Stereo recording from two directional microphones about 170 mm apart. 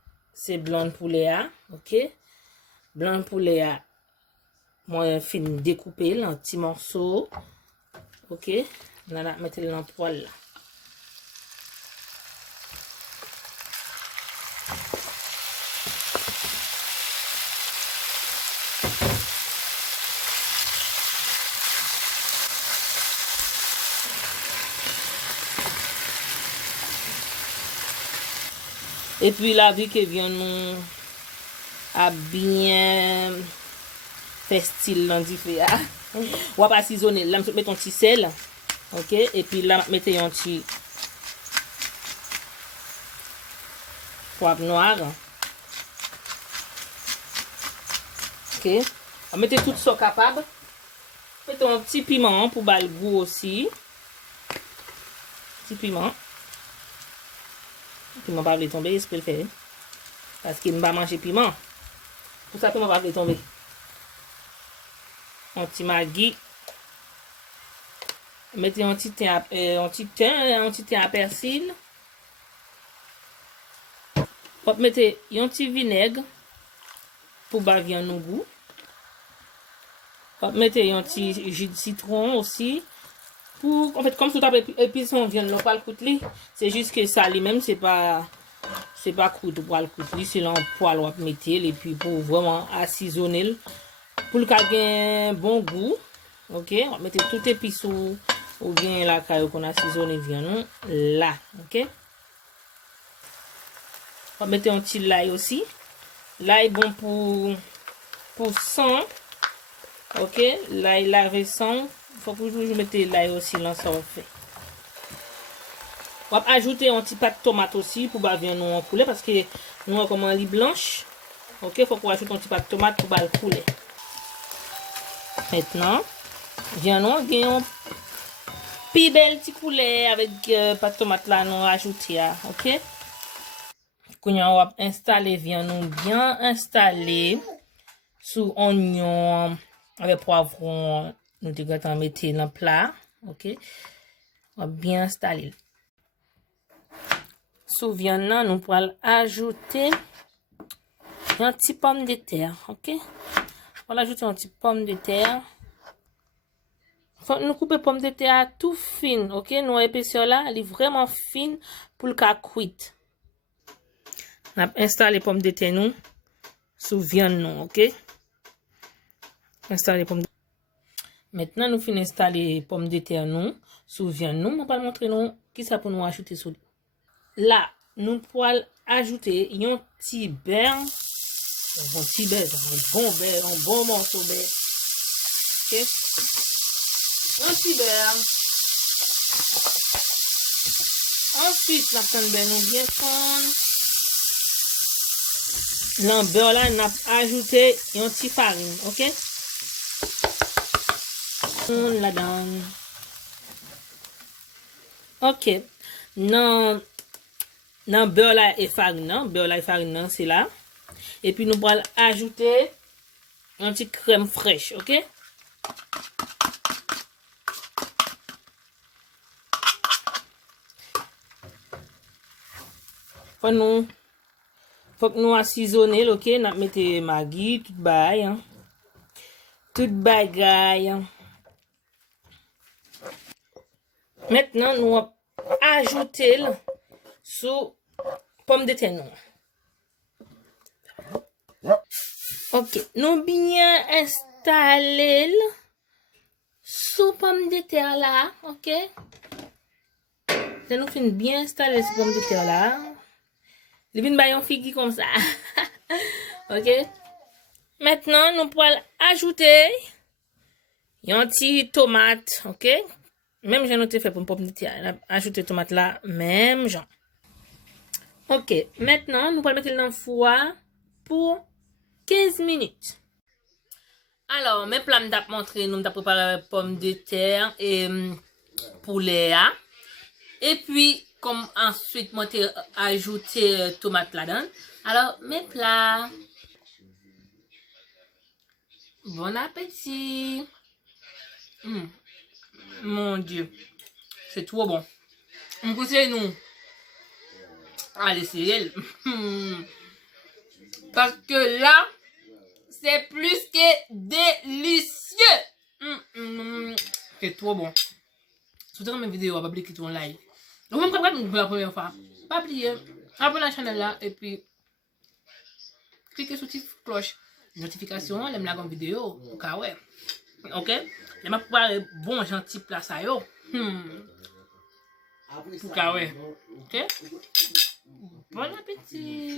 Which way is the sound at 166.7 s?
55° left (ahead or behind).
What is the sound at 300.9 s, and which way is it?
Speech, 5° right (ahead or behind).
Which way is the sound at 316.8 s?
5° right (ahead or behind).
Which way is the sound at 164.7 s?
55° left (ahead or behind).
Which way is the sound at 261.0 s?
60° left (ahead or behind).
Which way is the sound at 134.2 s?
40° left (ahead or behind).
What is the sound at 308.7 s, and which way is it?
Speech, centre (ahead or behind).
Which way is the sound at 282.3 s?
Centre (ahead or behind).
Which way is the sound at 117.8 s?
55° left (ahead or behind).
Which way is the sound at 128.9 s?
45° left (ahead or behind).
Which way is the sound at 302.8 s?
Centre (ahead or behind).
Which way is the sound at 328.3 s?
5° right (ahead or behind).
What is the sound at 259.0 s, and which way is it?
Speech, 50° left (ahead or behind).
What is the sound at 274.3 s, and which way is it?
Speech, centre (ahead or behind).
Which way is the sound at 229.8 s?
45° left (ahead or behind).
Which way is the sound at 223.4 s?
35° left (ahead or behind).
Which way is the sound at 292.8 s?
Centre (ahead or behind).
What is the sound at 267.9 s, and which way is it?
Speech, 55° left (ahead or behind).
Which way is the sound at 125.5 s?
45° left (ahead or behind).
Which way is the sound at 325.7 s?
Centre (ahead or behind).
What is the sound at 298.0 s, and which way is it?
Speech, centre (ahead or behind).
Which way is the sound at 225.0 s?
35° left (ahead or behind).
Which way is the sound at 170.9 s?
40° left (ahead or behind).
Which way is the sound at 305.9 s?
5° right (ahead or behind).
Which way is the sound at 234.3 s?
45° left (ahead or behind).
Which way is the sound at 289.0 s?
Centre (ahead or behind).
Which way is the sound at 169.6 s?
55° left (ahead or behind).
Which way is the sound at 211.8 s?
40° left (ahead or behind).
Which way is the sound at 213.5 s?
35° left (ahead or behind).